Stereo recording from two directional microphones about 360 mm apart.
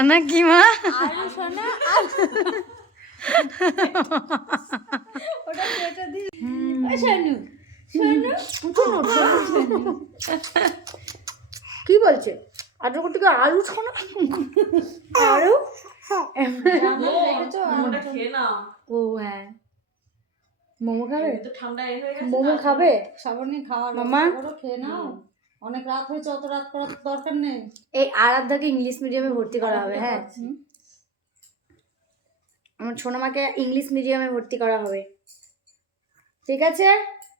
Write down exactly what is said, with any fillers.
নাকি মা? আলু সোনা ওটা কেটে দি। ওই সোনু সোনু সোনু কি বলছে? আলু করতে গিয়ে আলু সোনা আলু ও হ্যাঁ মোমো খাবে তো ঠান্ডা হয়ে গেছে। মোমো খাবে সাবনি খাওয়া মামা খেয়ে নাও। অনেক রাত হয়েছে, অত রাত করার দরকার নেই। এই আরাধ্যাকে ইংলিশ মিডিয়ামে ভর্তি করা হবে। হ্যাঁ আমার ছোট মাকে ইংলিশ মিডিয়ামে ভর্তি করা হবে, ঠিক আছে?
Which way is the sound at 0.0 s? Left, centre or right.
Centre.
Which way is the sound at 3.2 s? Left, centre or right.
Centre.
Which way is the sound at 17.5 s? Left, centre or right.
Centre.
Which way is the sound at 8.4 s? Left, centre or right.
Centre.